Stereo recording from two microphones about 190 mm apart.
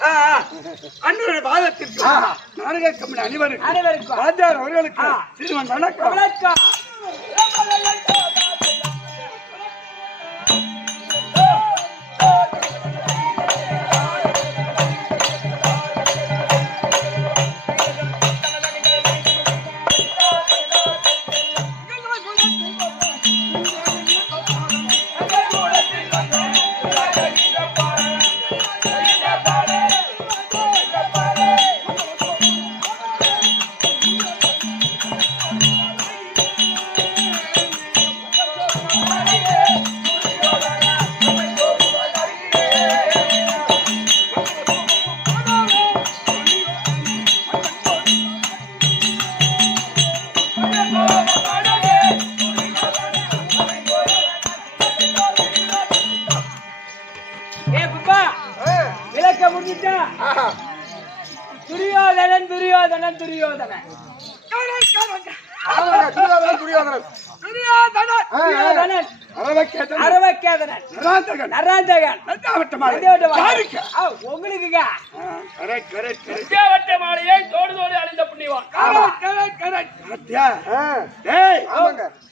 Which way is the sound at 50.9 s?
5° right (ahead or behind).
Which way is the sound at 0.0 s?
5° right (ahead or behind).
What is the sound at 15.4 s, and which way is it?
Music, 10° right (ahead or behind).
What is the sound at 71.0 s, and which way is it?
A man's voice, 5° left (ahead or behind).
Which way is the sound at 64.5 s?
Centre (ahead or behind).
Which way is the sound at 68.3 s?
20° right (ahead or behind).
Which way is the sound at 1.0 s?
Centre (ahead or behind).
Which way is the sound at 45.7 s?
5° left (ahead or behind).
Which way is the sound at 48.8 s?
10° left (ahead or behind).